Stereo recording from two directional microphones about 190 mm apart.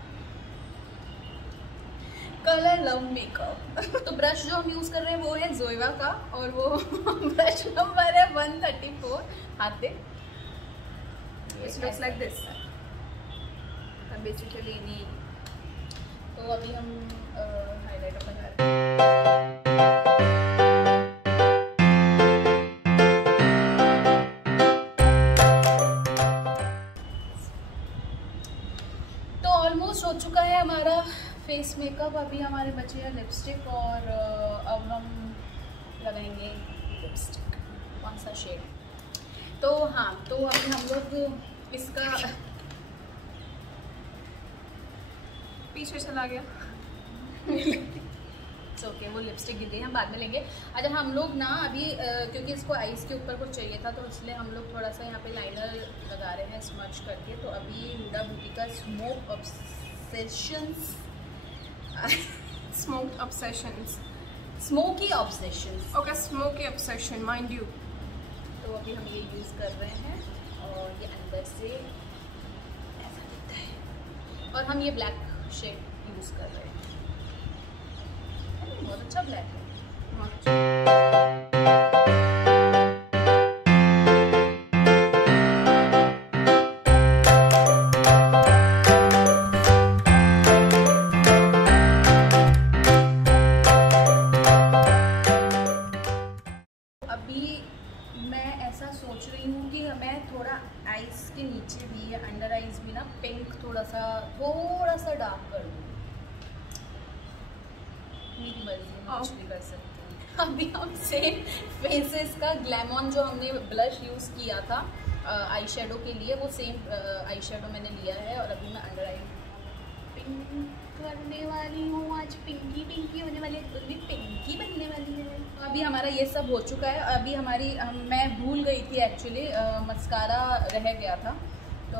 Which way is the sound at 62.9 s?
5° right (ahead or behind).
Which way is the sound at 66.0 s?
5° right (ahead or behind).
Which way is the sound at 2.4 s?
20° left (ahead or behind).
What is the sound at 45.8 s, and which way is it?
A woman's voice, 5° right (ahead or behind).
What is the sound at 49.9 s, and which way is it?
A woman's voice, 15° left (ahead or behind).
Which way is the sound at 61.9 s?
15° left (ahead or behind).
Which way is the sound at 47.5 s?
Centre (ahead or behind).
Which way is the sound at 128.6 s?
15° left (ahead or behind).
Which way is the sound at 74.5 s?
20° left (ahead or behind).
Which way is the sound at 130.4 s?
15° left (ahead or behind).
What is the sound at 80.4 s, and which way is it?
Music, centre (ahead or behind).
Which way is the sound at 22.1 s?
Centre (ahead or behind).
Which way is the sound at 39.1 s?
15° left (ahead or behind).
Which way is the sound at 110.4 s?
15° left (ahead or behind).